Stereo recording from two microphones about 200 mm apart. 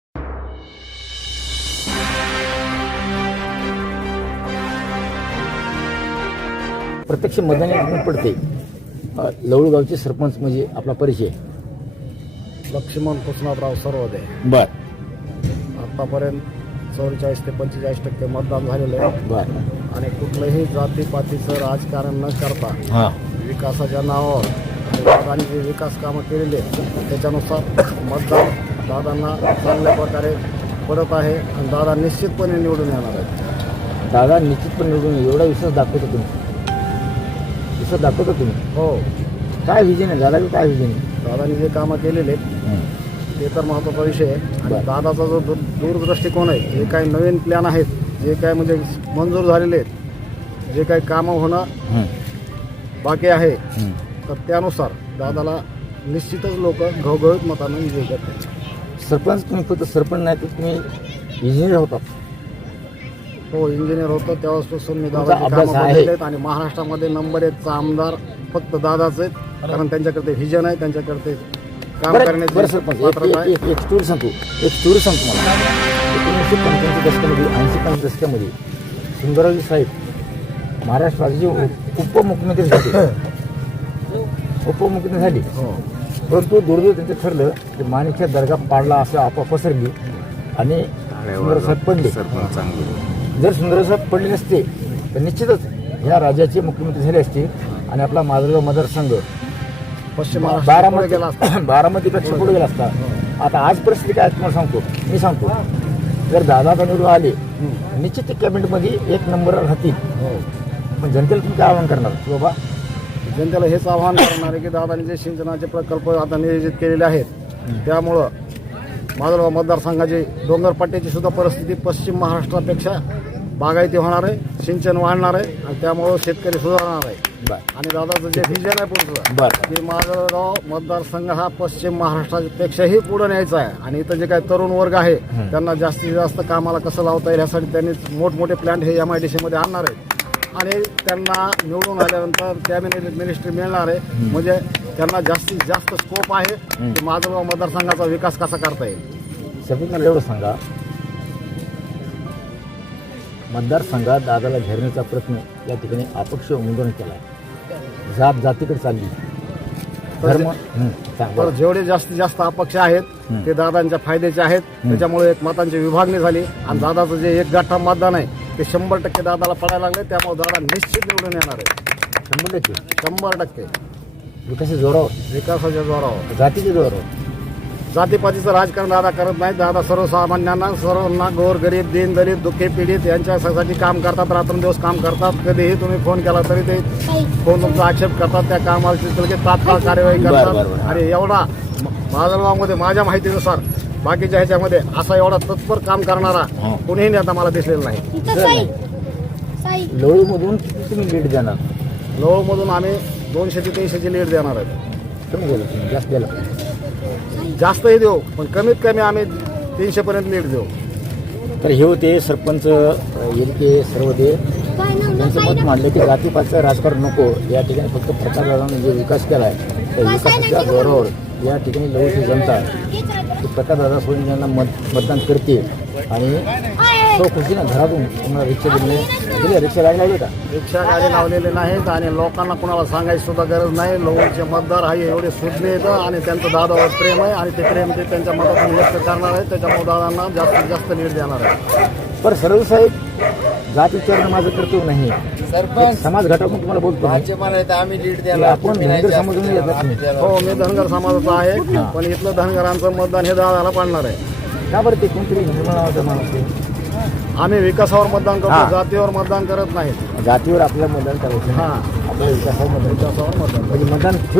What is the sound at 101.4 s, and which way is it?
A man's voice, 10° left (ahead or behind).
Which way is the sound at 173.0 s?
65° right (ahead or behind).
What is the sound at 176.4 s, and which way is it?
Speech, 15° left (ahead or behind).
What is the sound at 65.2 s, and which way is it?
Speech, 10° left (ahead or behind).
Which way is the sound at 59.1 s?
20° left (ahead or behind).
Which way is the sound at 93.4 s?
10° left (ahead or behind).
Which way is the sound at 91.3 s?
10° left (ahead or behind).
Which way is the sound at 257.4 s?
5° right (ahead or behind).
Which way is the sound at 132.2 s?
5° right (ahead or behind).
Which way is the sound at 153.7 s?
10° left (ahead or behind).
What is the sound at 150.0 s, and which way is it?
Speech, 15° left (ahead or behind).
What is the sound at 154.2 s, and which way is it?
Speech, 5° left (ahead or behind).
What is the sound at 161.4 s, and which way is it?
Speech, 5° right (ahead or behind).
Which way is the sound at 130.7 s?
5° right (ahead or behind).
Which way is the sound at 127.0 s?
20° left (ahead or behind).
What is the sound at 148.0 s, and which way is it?
Speech, 5° right (ahead or behind).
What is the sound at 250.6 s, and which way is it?
Speech, 5° right (ahead or behind).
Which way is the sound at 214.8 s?
25° left (ahead or behind).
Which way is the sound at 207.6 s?
5° right (ahead or behind).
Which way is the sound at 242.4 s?
15° left (ahead or behind).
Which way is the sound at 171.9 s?
60° right (ahead or behind).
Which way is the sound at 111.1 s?
10° left (ahead or behind).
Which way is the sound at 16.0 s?
5° right (ahead or behind).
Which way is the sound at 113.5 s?
5° right (ahead or behind).